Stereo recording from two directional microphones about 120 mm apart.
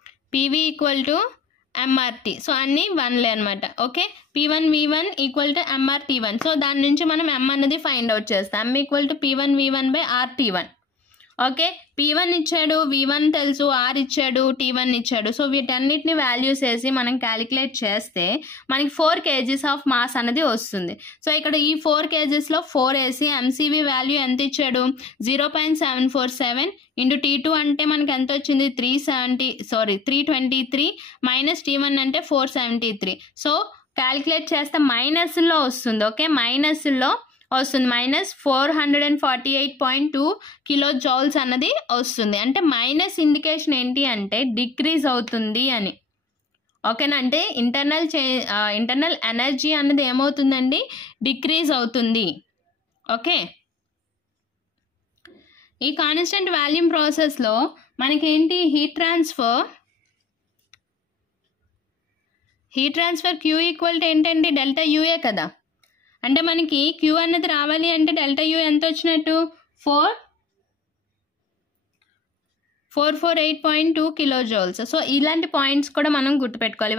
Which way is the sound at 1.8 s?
60° left (ahead or behind).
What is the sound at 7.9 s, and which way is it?
A woman's voice, 30° left (ahead or behind).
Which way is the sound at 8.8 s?
35° left (ahead or behind).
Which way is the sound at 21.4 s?
35° left (ahead or behind).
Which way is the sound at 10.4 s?
20° left (ahead or behind).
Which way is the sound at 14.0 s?
55° left (ahead or behind).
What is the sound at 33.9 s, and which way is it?
A woman's voice, 25° left (ahead or behind).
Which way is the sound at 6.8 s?
60° left (ahead or behind).